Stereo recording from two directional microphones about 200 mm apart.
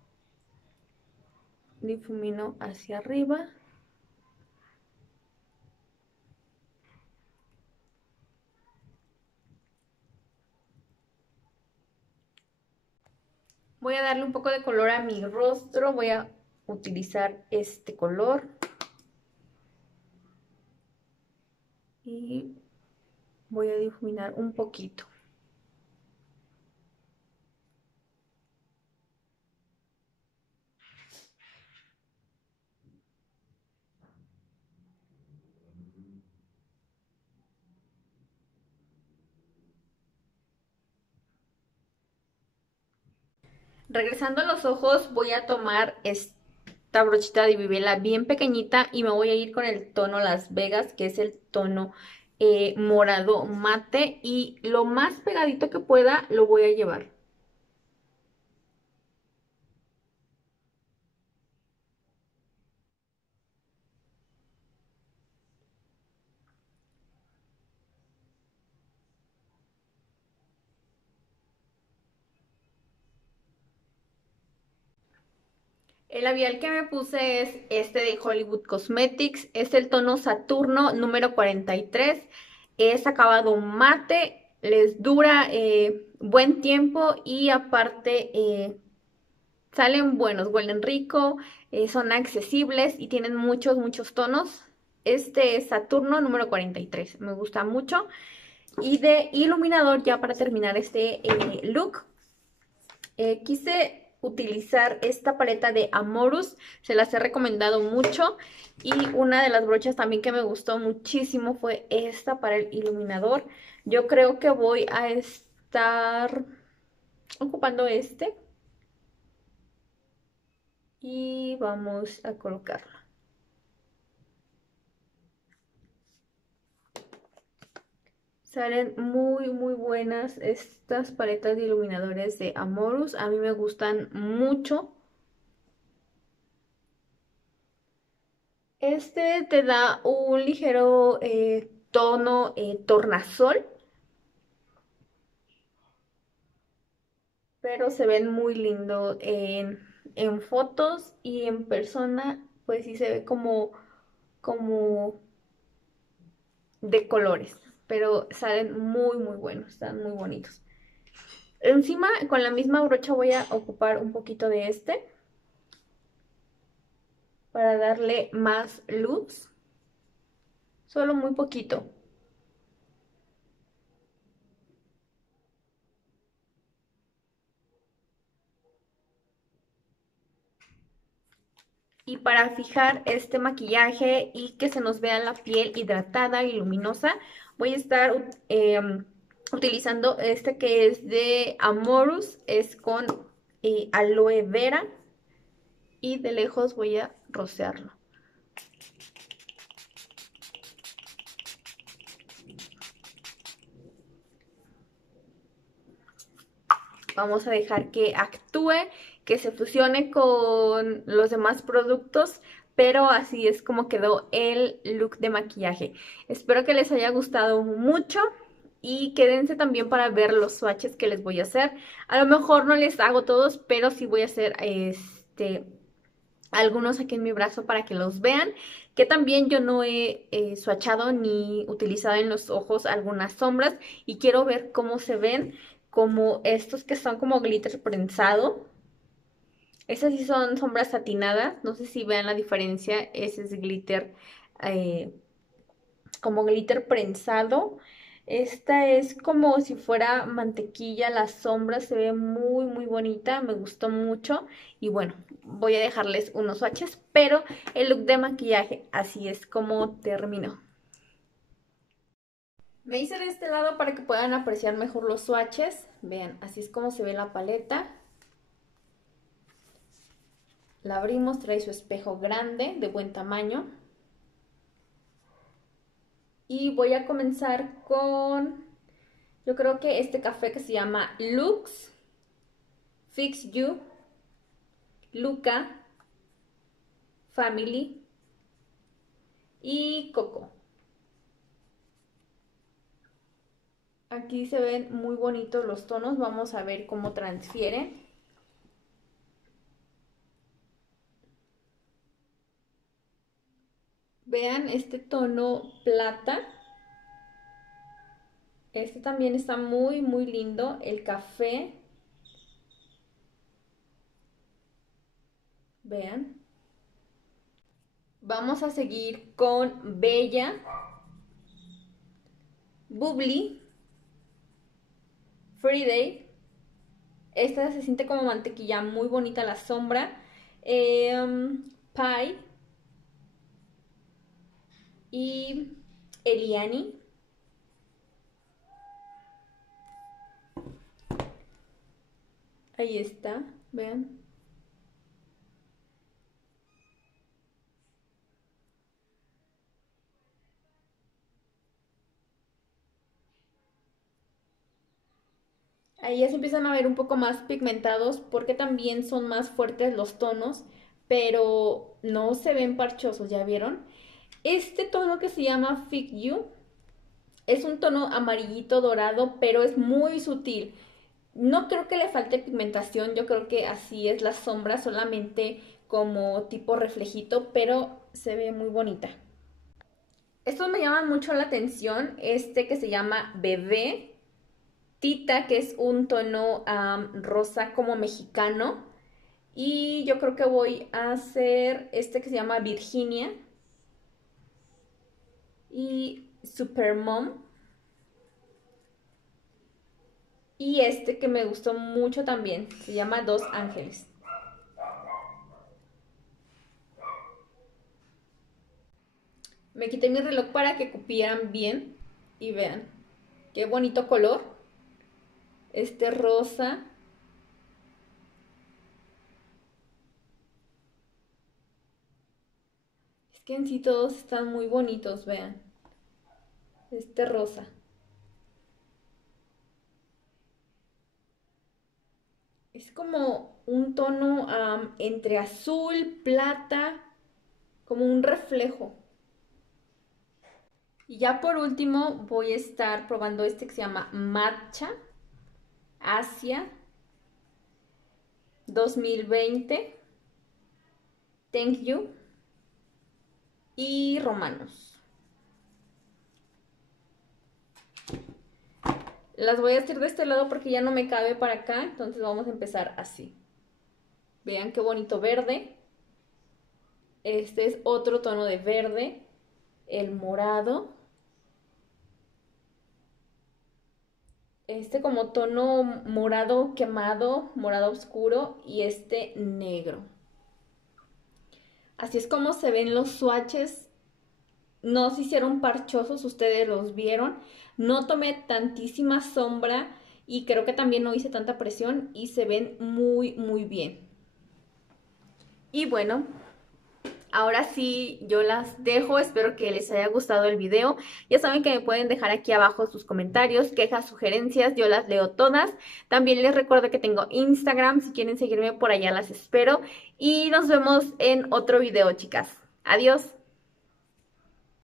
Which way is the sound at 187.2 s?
5° right (ahead or behind).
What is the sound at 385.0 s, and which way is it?
A woman's voice, 20° left (ahead or behind).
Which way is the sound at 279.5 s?
20° left (ahead or behind).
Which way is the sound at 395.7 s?
20° left (ahead or behind).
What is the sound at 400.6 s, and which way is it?
Speech, 20° left (ahead or behind).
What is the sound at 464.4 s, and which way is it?
A woman's voice, 25° left (ahead or behind).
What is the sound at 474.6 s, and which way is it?
Speech, 20° left (ahead or behind).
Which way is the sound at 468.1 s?
25° left (ahead or behind).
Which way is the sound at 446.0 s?
20° left (ahead or behind).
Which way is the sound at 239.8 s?
5° right (ahead or behind).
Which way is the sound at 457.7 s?
30° right (ahead or behind).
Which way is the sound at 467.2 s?
25° left (ahead or behind).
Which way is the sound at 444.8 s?
20° left (ahead or behind).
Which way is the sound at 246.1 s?
5° right (ahead or behind).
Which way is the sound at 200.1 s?
20° right (ahead or behind).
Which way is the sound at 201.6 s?
10° right (ahead or behind).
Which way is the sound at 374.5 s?
25° left (ahead or behind).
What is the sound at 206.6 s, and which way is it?
Speech, 10° right (ahead or behind).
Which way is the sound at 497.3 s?
5° right (ahead or behind).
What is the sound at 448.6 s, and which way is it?
A woman's voice, 20° left (ahead or behind).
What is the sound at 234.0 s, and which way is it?
A woman's voice, 5° right (ahead or behind).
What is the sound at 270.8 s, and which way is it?
A woman's voice, 25° left (ahead or behind).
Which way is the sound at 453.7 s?
20° left (ahead or behind).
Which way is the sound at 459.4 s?
25° left (ahead or behind).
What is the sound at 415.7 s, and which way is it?
Speech, 25° left (ahead or behind).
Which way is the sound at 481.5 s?
30° left (ahead or behind).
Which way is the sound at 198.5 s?
35° left (ahead or behind).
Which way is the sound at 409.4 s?
25° left (ahead or behind).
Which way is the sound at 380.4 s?
15° left (ahead or behind).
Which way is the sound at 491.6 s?
30° left (ahead or behind).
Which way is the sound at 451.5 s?
20° left (ahead or behind).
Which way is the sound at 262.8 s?
15° left (ahead or behind).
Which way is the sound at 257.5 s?
5° right (ahead or behind).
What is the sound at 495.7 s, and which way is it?
Speech, centre (ahead or behind).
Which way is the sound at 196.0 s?
5° right (ahead or behind).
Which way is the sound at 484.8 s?
25° left (ahead or behind).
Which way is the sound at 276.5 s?
20° left (ahead or behind).